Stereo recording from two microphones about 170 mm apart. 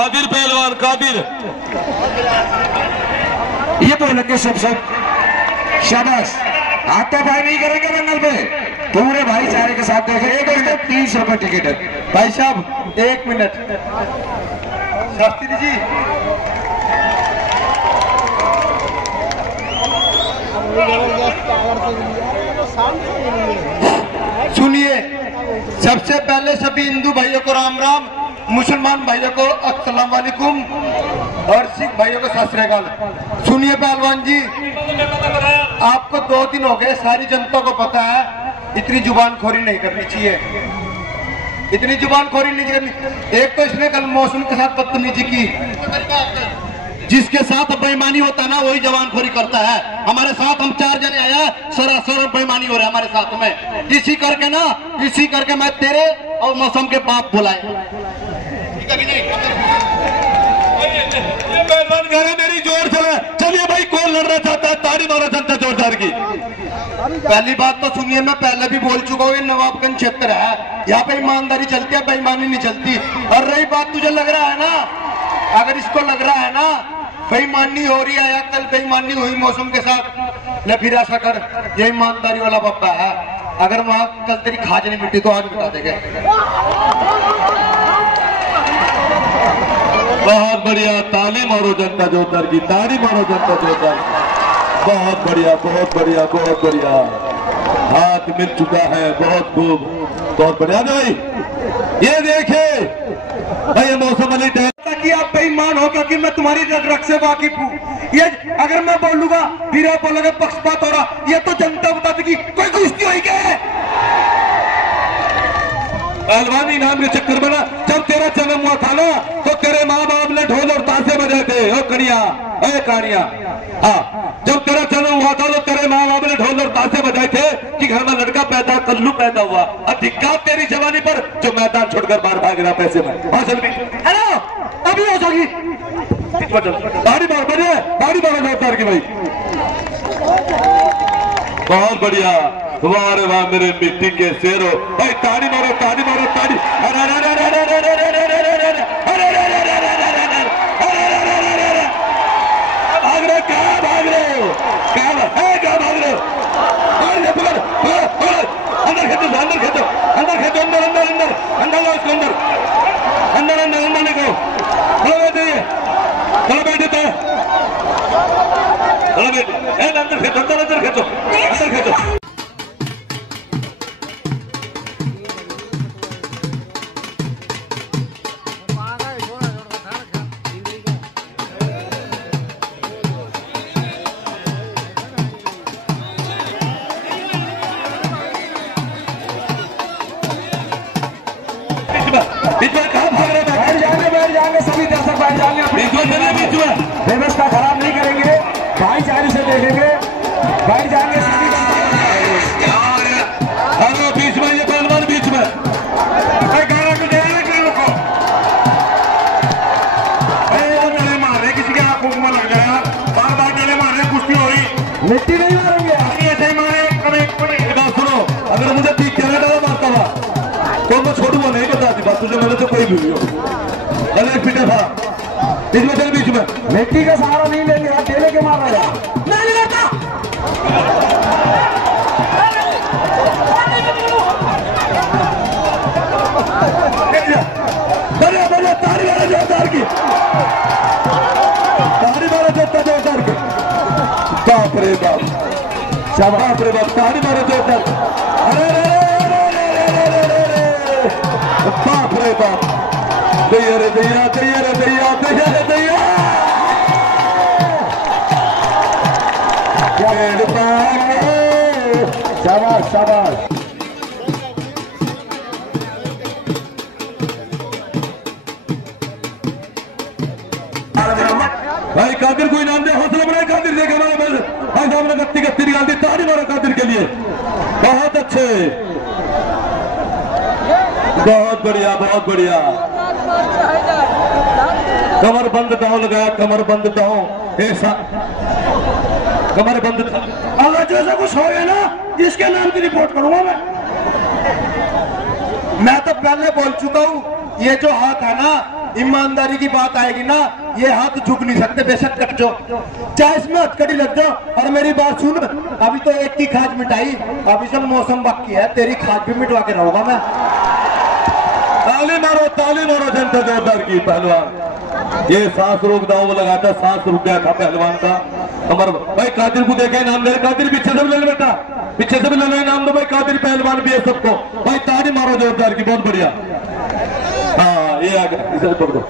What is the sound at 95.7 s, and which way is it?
A man's voice, 40° right (ahead or behind).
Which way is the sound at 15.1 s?
70° right (ahead or behind).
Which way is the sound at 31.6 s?
60° right (ahead or behind).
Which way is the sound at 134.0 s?
75° right (ahead or behind).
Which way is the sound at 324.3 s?
75° right (ahead or behind).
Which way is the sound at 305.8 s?
60° right (ahead or behind).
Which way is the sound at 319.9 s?
45° right (ahead or behind).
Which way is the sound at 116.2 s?
75° right (ahead or behind).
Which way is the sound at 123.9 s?
70° right (ahead or behind).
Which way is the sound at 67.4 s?
55° right (ahead or behind).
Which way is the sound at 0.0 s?
40° right (ahead or behind).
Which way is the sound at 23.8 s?
55° right (ahead or behind).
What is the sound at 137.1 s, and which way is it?
A man's voice, 75° right (ahead or behind).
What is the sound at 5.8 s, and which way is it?
A man's voice, 70° right (ahead or behind).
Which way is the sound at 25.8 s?
65° right (ahead or behind).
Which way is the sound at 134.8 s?
80° right.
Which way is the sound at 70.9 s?
60° right (ahead or behind).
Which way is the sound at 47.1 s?
65° right (ahead or behind).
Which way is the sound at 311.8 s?
90° right.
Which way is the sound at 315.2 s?
45° right (ahead or behind).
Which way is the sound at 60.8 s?
50° right (ahead or behind).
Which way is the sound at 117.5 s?
80° right.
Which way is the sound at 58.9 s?
50° right (ahead or behind).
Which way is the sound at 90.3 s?
60° right (ahead or behind).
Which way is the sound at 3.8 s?
40° right (ahead or behind).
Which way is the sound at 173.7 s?
35° right (ahead or behind).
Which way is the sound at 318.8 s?
65° right (ahead or behind).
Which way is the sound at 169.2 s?
75° right (ahead or behind).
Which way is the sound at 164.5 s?
90° right.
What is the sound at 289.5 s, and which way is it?
A man's voice, 70° right (ahead or behind).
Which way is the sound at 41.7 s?
60° right (ahead or behind).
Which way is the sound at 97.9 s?
65° right (ahead or behind).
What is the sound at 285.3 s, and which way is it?
A man's voice, 55° right (ahead or behind).